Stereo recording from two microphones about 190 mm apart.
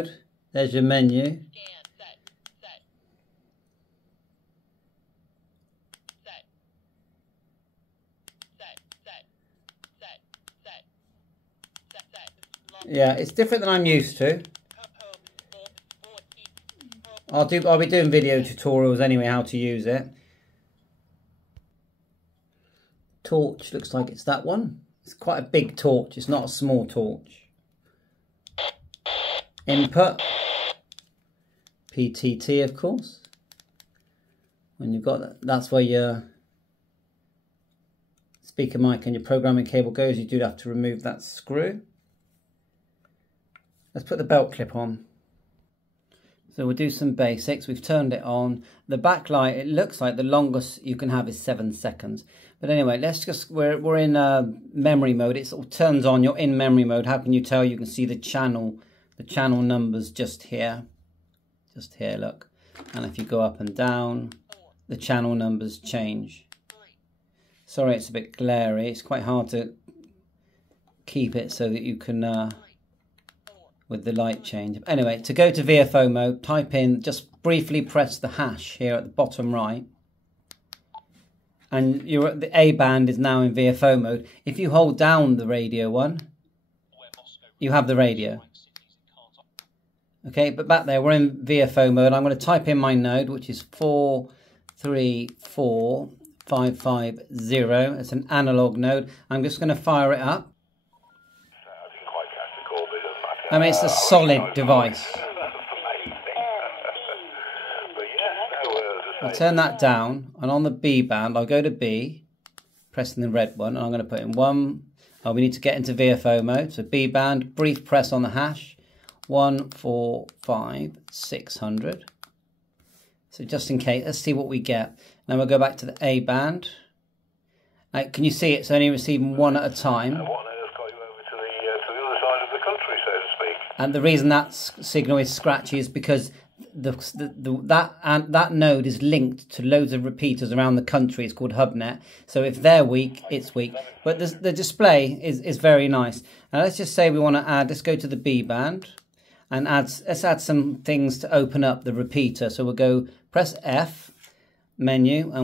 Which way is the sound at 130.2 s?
20° left (ahead or behind).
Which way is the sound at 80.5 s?
20° left (ahead or behind).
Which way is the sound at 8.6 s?
35° left (ahead or behind).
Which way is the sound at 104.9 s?
20° left (ahead or behind).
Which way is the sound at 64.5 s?
20° left (ahead or behind).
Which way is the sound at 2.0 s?
30° left (ahead or behind).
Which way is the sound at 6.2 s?
35° left (ahead or behind).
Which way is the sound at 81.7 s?
Centre (ahead or behind).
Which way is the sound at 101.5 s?
20° left (ahead or behind).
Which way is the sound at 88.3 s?
20° left (ahead or behind).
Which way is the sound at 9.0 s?
35° left (ahead or behind).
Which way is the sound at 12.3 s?
20° left (ahead or behind).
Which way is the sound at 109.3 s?
Centre (ahead or behind).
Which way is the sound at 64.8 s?
Centre (ahead or behind).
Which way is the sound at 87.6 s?
Centre (ahead or behind).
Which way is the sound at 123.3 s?
Centre (ahead or behind).